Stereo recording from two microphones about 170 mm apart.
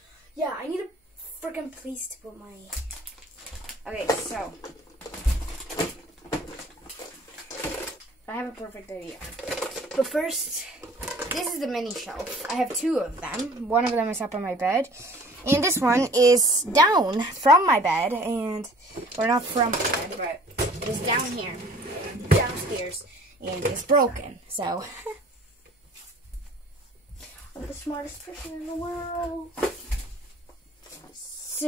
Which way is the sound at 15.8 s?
15° right (ahead or behind).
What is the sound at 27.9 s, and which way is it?
Speech, 15° left (ahead or behind).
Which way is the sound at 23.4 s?
50° right (ahead or behind).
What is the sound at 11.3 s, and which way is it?
Speech, centre (ahead or behind).